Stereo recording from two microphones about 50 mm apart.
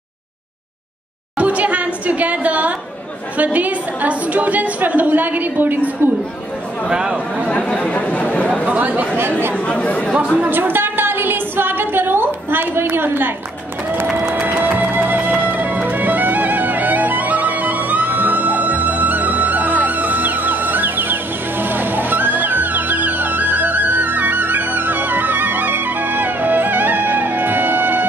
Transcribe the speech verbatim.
Put your hands together for these uh, students from the Ulagiri boarding school. Wow. जोरदार तालीले स्वागत करो भाई बहिनीहरुलाई.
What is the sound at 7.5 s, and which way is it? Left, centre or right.
Speech, left.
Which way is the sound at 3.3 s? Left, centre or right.
Right.